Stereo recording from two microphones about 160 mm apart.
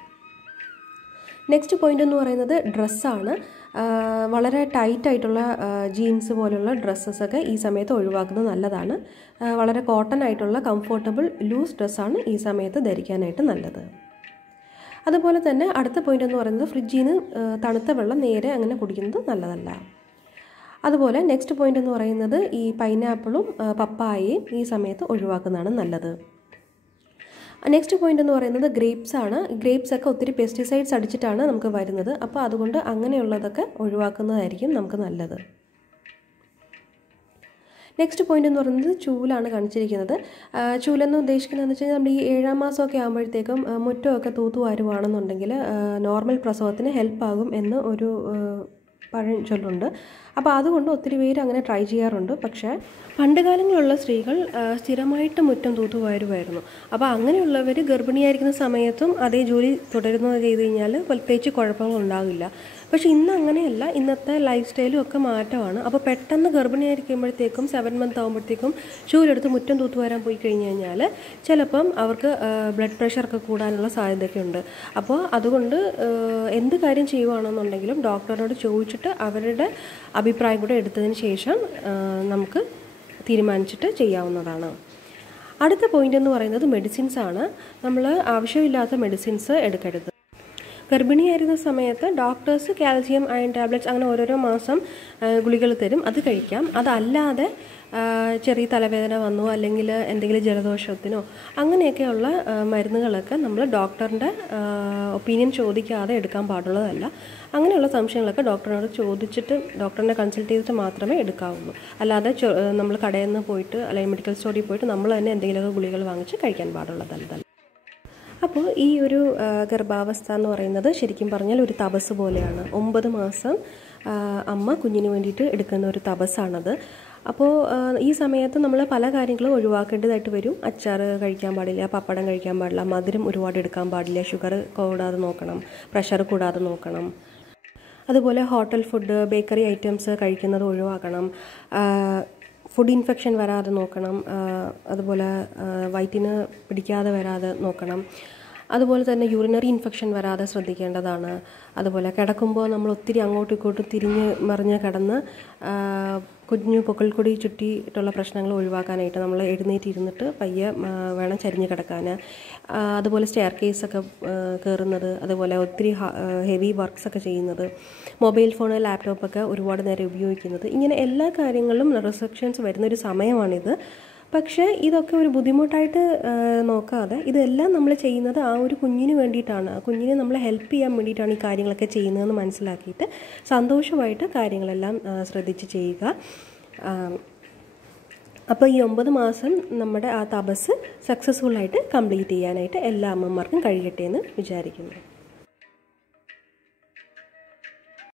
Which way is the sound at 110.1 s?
5° left (ahead or behind).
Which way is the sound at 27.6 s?
Centre (ahead or behind).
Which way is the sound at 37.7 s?
Centre (ahead or behind).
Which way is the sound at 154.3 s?
15° left (ahead or behind).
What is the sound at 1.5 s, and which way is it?
A woman's voice, 5° left (ahead or behind).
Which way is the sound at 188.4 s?
15° left (ahead or behind).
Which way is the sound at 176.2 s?
15° left (ahead or behind).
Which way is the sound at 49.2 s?
5° left (ahead or behind).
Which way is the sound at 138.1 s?
10° left (ahead or behind).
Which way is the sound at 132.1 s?
10° left (ahead or behind).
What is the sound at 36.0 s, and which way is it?
Music, 45° left (ahead or behind).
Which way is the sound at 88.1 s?
Centre (ahead or behind).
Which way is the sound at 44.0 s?
Centre (ahead or behind).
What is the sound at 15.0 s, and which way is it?
A woman's voice, centre (ahead or behind).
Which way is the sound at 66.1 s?
5° left (ahead or behind).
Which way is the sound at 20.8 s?
Centre (ahead or behind).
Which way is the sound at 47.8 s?
15° right (ahead or behind).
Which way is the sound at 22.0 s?
Centre (ahead or behind).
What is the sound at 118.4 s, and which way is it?
A woman's voice, 10° left (ahead or behind).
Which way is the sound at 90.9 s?
10° left (ahead or behind).